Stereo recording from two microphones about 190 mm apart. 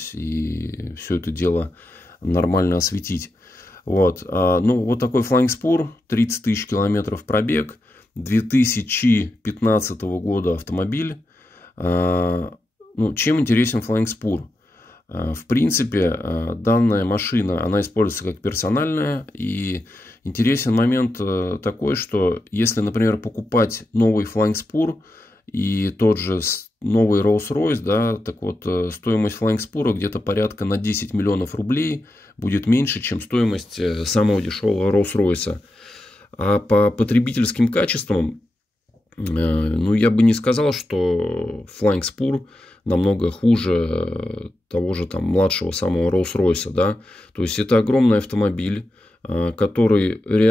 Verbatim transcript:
и все это дело нормально осветить. Вот. Ну, вот такой Flying Spur, тридцать тысяч километров пробег, две тысячи пятнадцатого года автомобиль. Ну, чем интересен Flying Spur? В принципе, данная машина, она используется как персональная. И интересен момент такой, что если, например, покупать новый Flying Spur и тот же новый Rolls-Royce, да, так вот, стоимость Flying Spur где-то порядка на десять миллионов рублей будет меньше, чем стоимость самого дешевого Rolls-Royce. А по потребительским качествам, ну, я бы не сказал, что Flying Spur намного хуже того же там младшего самого Rolls-Royce, да. То есть это огромный автомобиль, который реально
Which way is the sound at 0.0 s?
15° left (ahead or behind).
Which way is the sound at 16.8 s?
10° left (ahead or behind).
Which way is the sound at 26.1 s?
10° left (ahead or behind).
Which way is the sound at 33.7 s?
Centre (ahead or behind).